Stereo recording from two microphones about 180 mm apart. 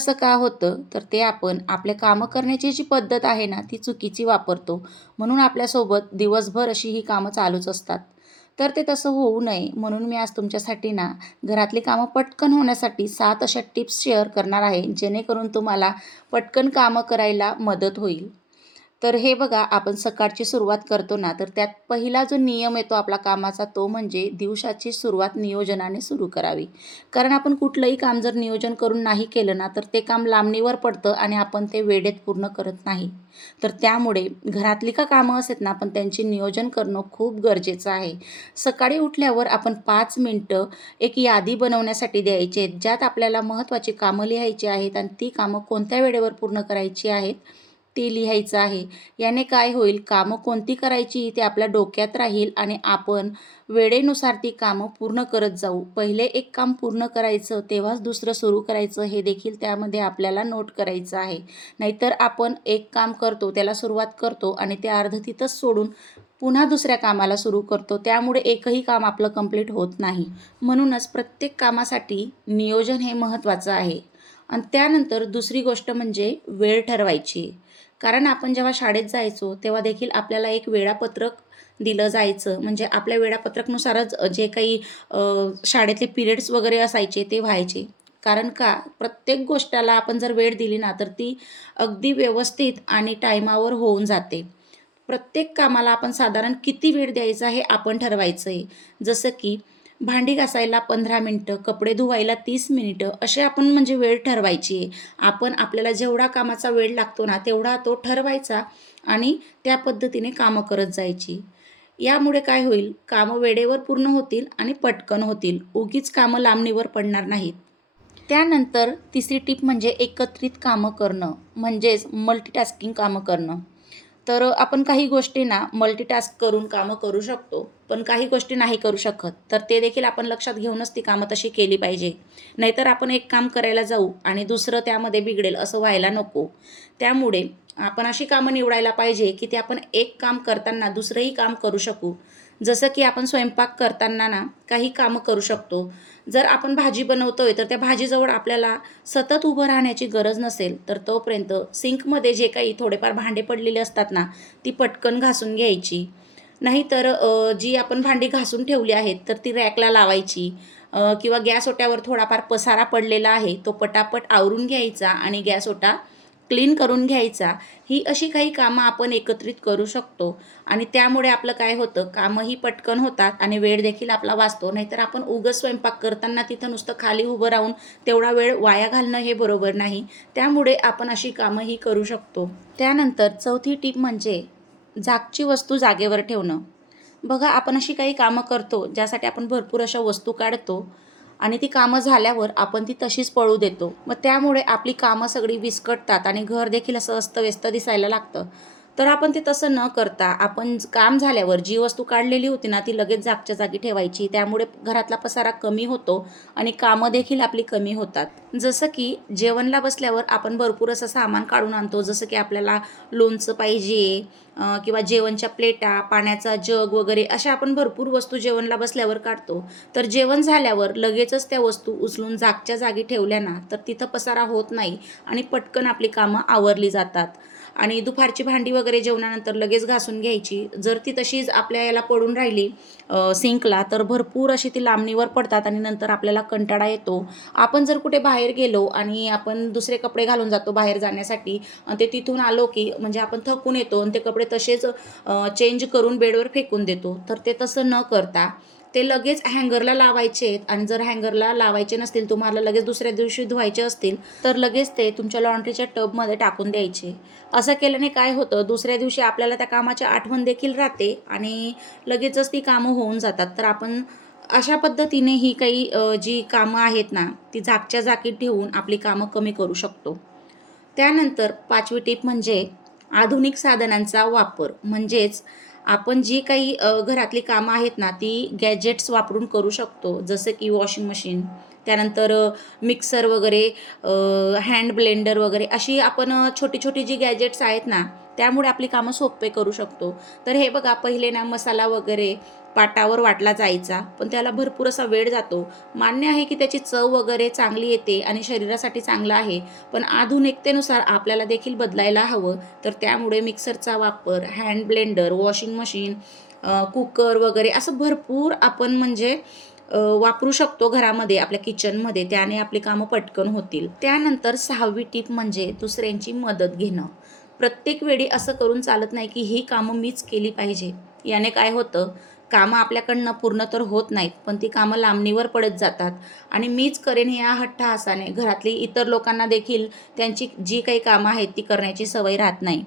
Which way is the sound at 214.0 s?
35° left (ahead or behind).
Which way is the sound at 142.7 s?
40° left (ahead or behind).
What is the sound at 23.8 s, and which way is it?
A woman's voice, 20° left (ahead or behind).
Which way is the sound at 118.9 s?
30° left (ahead or behind).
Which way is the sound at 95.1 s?
40° left (ahead or behind).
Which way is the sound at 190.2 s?
30° left (ahead or behind).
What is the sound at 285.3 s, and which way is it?
A woman's voice, 35° left (ahead or behind).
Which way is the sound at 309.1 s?
40° left (ahead or behind).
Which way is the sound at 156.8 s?
40° left (ahead or behind).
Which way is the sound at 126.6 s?
45° left (ahead or behind).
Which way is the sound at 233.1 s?
35° left (ahead or behind).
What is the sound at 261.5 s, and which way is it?
Speech, 45° left (ahead or behind).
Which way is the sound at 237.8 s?
30° left (ahead or behind).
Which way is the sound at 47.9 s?
30° left (ahead or behind).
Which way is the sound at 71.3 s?
35° left (ahead or behind).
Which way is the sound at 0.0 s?
25° left (ahead or behind).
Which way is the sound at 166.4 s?
40° left (ahead or behind).